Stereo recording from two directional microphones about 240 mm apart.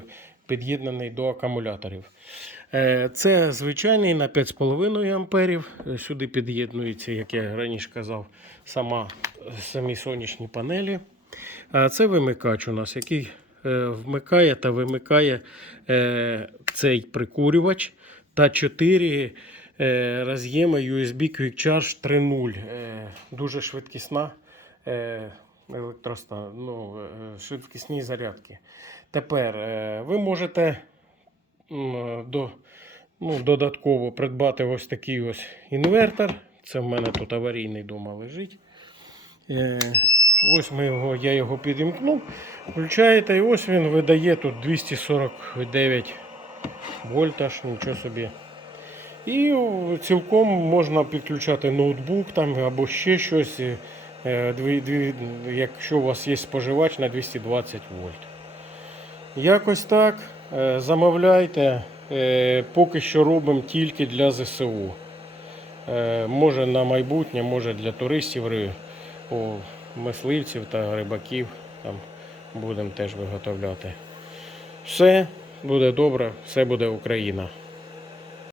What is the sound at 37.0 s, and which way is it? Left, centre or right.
Speech, right.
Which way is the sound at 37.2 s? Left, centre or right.
Centre.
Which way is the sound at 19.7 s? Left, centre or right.
Centre.